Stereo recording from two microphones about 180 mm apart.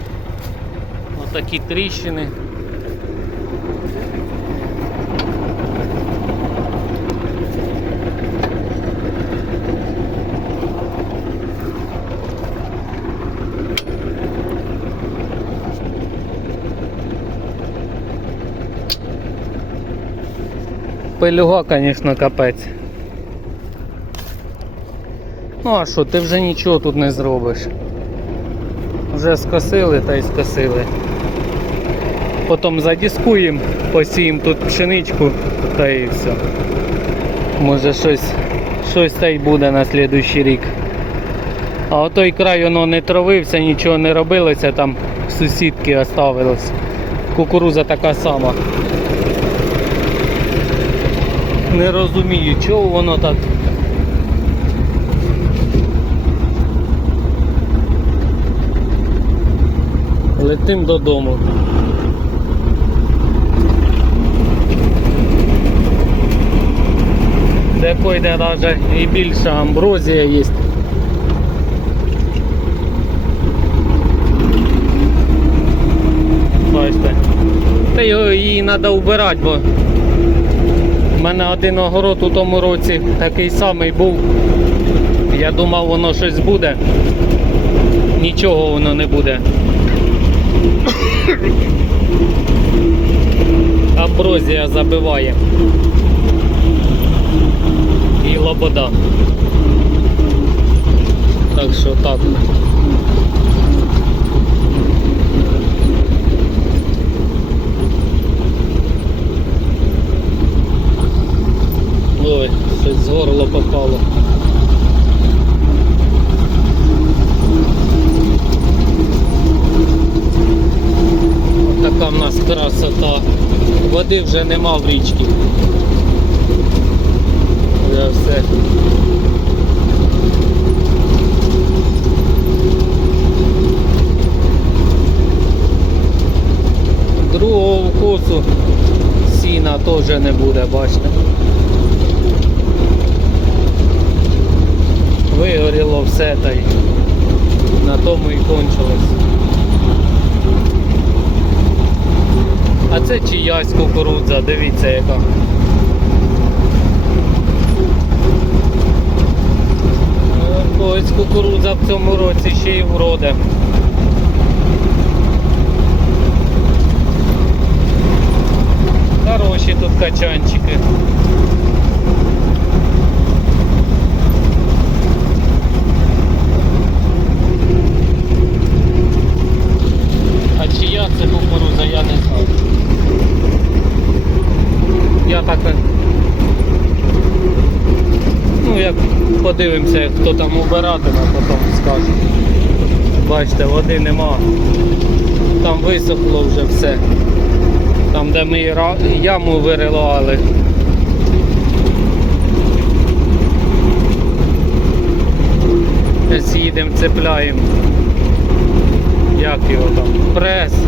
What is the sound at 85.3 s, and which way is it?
Speech, 20° right (ahead or behind).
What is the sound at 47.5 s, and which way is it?
Speech, centre (ahead or behind).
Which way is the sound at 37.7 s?
20° right (ahead or behind).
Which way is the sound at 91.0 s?
Centre (ahead or behind).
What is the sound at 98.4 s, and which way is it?
Speech, 30° right (ahead or behind).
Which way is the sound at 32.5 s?
25° right (ahead or behind).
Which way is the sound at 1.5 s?
10° right (ahead or behind).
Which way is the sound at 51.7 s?
10° right (ahead or behind).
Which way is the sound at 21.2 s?
25° right (ahead or behind).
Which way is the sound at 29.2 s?
15° right (ahead or behind).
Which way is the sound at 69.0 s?
10° left (ahead or behind).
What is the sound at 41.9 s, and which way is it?
Speech, 10° right (ahead or behind).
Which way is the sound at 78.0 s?
25° right (ahead or behind).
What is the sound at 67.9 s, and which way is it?
Speech, 10° right (ahead or behind).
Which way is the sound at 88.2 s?
30° right (ahead or behind).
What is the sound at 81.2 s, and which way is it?
Speech, 20° right (ahead or behind).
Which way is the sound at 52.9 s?
20° right (ahead or behind).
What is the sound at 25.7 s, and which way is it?
Speech, 20° right (ahead or behind).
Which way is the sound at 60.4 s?
25° left (ahead or behind).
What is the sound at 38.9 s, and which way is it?
Speech, 10° right (ahead or behind).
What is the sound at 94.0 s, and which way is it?
Speech, 35° right (ahead or behind).